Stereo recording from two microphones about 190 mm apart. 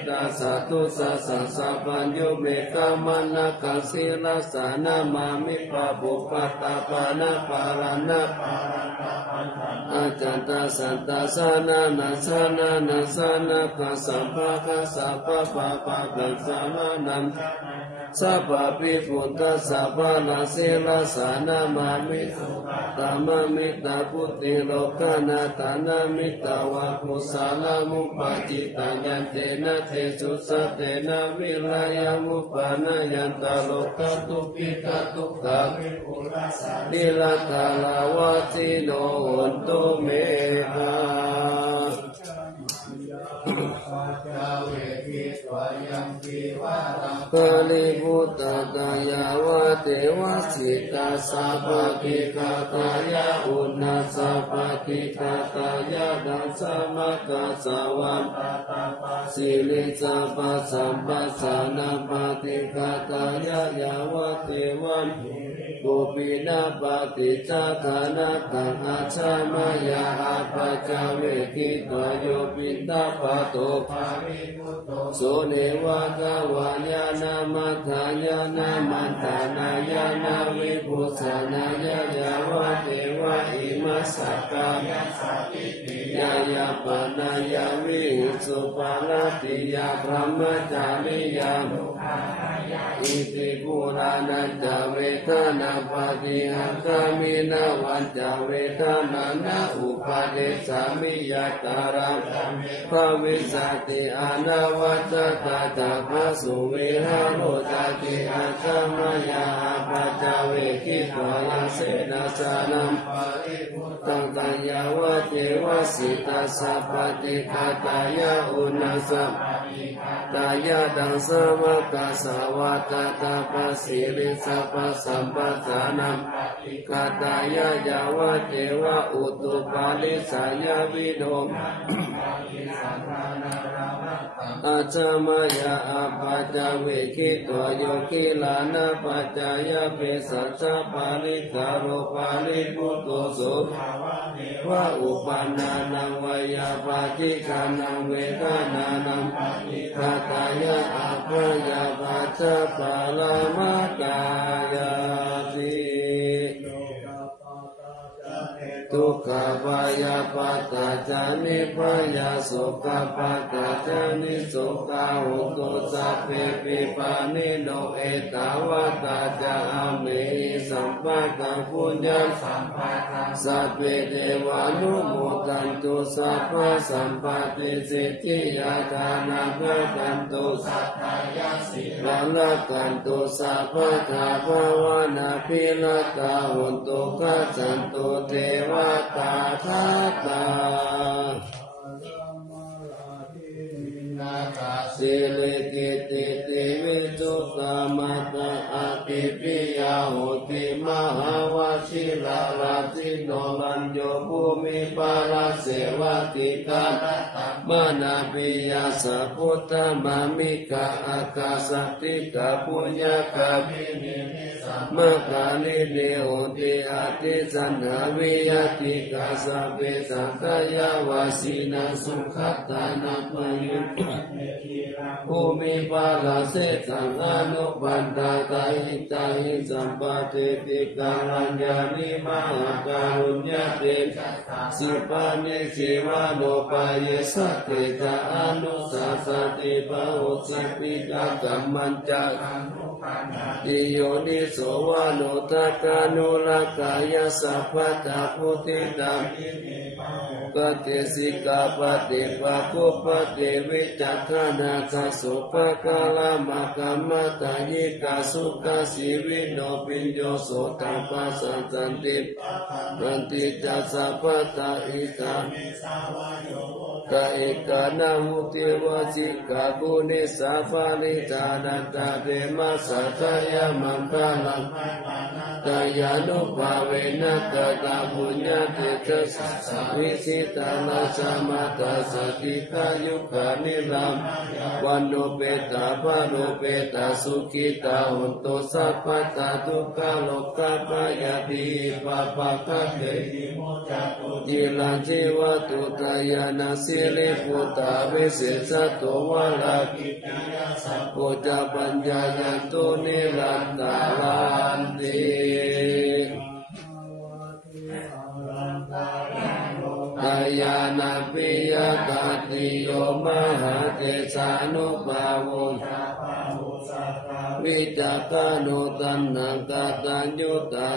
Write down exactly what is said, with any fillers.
ตาสาธุสาสังสาปัญโยเมตามานะกังศีลสานามามิปะบุปตาปานะปารานะอาจารตาสันตาสานานาสานานาสานาภาสัมภะคะสัพพะปะปะกังสามานัมสัพพะปิปุตตะสัพพะลาศีลสานามามิตามะมิตาพุทธิโลกานาตานามิตาวะกุสาลามุปาจิตายันเตนะเทสุสัตเตนะวิรายามุปานายันตาโลกาตุปิกาตุกะนิรัตตาลาวะติโนหุนตุเมหะกาลิพุตตะกายาวะเทวสิตาสัพพะกิกาตายะอุณนาสัพพะกิกาตายะดัสสะมะกะสวันสิริสัพพะสัมปัสสะนะปะติกาตายะยาวะเทวันปุปินาปฏิจจคนะตังอาชามายาอาปัจจเวทิตโยปินตาปะโตภาวิมุตโตโสเนวะกวายานามัทธายานามันตานายานาวิปุสานายายาวะเทวะอิมัสสะกายาสัพพิติยายาปนายาวิสุปาลติยาพรหมจาริยานุภาอิติปุรานันจเวทนาปฏิหังคามินาวันจเวทนานาอุปาเดสามิยตารังภวิสัติอนาวัจตาตาภสุวิหาโรจติอาคามายาปัจจเวคิตวายเสนาสานัมตังกายาวะเทวสิตาสัพพติคาตายะอุณนาสัพตายะดังสมะกะสวัตตาปัสสิริสัพพสัมปัสสานัมกาตายะยาวะเทวะอุตุปาลิสายาวิโดมอาจามายาอาปัจจเวคิตวโยคิลานะปัจจายะเปสัชฌะปาลิกาโรปาลิปุตโตโสวะอุปานานังวายาปาจิกานังเวกานานังกาตายะอาภัยาปัจจปาลามกายาติทุกขปายาปัตตาจานิปายาโสกปัตตาจานิโสกาหุตุสัพเพปิปานิโนเอตาวะตาจาเมสัมปะกังปุญญา สัพเพเทวานุโมทันตุสัพพะสัมปติสิทธิยาทานาภักันตุสัพพายาสิรังรักขันตุสัพพะทาภาวนาภิรัตาหุนตุขัสสันตุเทวตาทัตตาสิริกิติติวิจุตมัตตะอภิปิยาหุติมหาวชิลาราชิโนลัญโยภูมิปาลเสวติกาตมนาปิยาสัพพุทธมามิกาอาคาสติกาปุญญกาภินิมะกาลิเนโหติอาติสันหาวิยติกาสัพเพสัตยาวาสีนาสุขัตตานัปยุตภูมิปาลเสสังอนุปันตาตาหิตาหิสัมปติติกาลัญญานิมหาการุญญาเตสัพพะนิสิวาโนปายสัตติตาอนุสัสสติปะอุสติกากัมมัญจติโยนิโสวาโนทักานุรักขายาสัพพะตาพุติตัมปฏิสิกาปฏิปะคุปฏิวิจักขานาคสุปะกาลามะกัมมะตายิกาสุขสิวิโนปิญโยโสตัมปัสสันติปันติจัสสะปะตาอิกากะเอกานามุติวาสิกาปุนิสัพพะลิตานันตาเตมะสัทธายามังคลังกายานุภาเวนะกตาปุญญาเตชะสวิสิตานาสมาตาสติกายุคานิรัมวันโนเปตาภาโนเปตาสุขิตาหุนโตสัพพะตาทุกขาโลกาปายาติปะปะคะเตยิลังจิวตุตายานาสิริปุตตาเวเสสะโตวะลาภิโกจาปัญญายันตุนิรันตาลันติกายานาปิยกาติโยมหาเตชานุภาวุวิจักขานุตันนังกตัญญูตา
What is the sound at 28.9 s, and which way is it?
Mantra, 20° left (ahead or behind).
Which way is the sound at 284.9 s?
20° left (ahead or behind).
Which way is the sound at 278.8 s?
20° left (ahead or behind).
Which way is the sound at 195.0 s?
20° left (ahead or behind).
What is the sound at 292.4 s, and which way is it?
A man's voice, 20° left (ahead or behind).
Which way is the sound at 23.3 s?
15° left (ahead or behind).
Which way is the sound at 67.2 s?
20° left (ahead or behind).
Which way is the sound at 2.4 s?
20° left (ahead or behind).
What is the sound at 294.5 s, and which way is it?
A man's voice, 15° left (ahead or behind).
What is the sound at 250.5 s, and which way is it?
Mantra, 20° left (ahead or behind).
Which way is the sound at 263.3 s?
15° left (ahead or behind).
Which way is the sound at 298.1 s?
15° left (ahead or behind).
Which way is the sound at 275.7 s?
15° left (ahead or behind).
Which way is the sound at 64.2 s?
20° left (ahead or behind).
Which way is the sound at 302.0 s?
20° left (ahead or behind).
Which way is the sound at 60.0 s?
20° left (ahead or behind).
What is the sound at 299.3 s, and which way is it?
Mantra, 20° left (ahead or behind).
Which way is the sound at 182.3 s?
15° left (ahead or behind).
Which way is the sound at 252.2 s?
15° left (ahead or behind).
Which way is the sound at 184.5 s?
20° left (ahead or behind).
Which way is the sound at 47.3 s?
20° left (ahead or behind).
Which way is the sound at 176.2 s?
15° left (ahead or behind).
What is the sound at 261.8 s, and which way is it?
Speech, 20° left (ahead or behind).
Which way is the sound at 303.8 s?
15° left (ahead or behind).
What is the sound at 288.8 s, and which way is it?
A man's voice, 20° left (ahead or behind).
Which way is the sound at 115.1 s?
15° left (ahead or behind).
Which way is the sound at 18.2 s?
20° left (ahead or behind).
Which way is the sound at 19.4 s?
20° left (ahead or behind).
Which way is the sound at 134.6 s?
20° left (ahead or behind).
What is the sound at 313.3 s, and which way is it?
Mantra, 20° left (ahead or behind).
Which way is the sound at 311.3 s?
20° left (ahead or behind).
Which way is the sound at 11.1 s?
20° left (ahead or behind).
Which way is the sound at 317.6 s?
20° left (ahead or behind).